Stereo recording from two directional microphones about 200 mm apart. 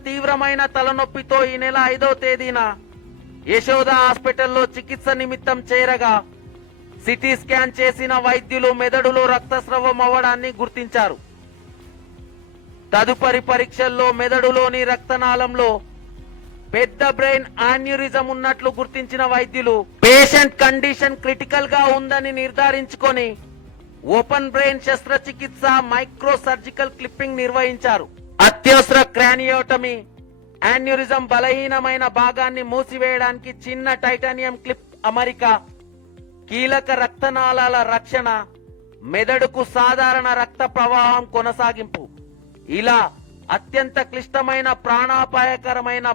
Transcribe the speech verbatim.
తీవ్రమైన తలనొప్పితో ఈ నెల ఐదో తేదీన యశోద హాస్పిటల్లో చికిత్స నిమిత్తం చేరగా సిటీ స్కాన్ చేసిన వైద్యులు మెదడులో రక్తస్రావం అవ్వడాన్ని గుర్తించారు. తదుపరి పరీక్షల్లో మెదడులోని రక్తనాళంలో పెద్ద బ్రెయిన్ యాన్యూరిజం ఉన్నట్లు గుర్తించిన వైద్యులు పేషెంట్ కండిషన్ క్రిటికల్ గా ఉందని నిర్ధారించుకొని ఓపెన్ బ్రెయిన్ శస్త్రచికిత్స మైక్రో సర్జికల్ క్లిప్పింగ్ నిర్వహించారు. అత్యవసర క్రానియోటమీ యాన్యూరిజం బలహీనమైన భాగాన్ని మూసివేయడానికి చిన్న టైటానియం క్లిప్ అమరిక, కీలక రక్తనాళాల రక్షణ, మెదడుకు సాధారణ రక్త ప్రవాహం కొనసాగింపు, ఇలా అత్యంత క్లిష్టమైన ప్రాణాపాయకరమైన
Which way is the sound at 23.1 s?
45° left (ahead or behind).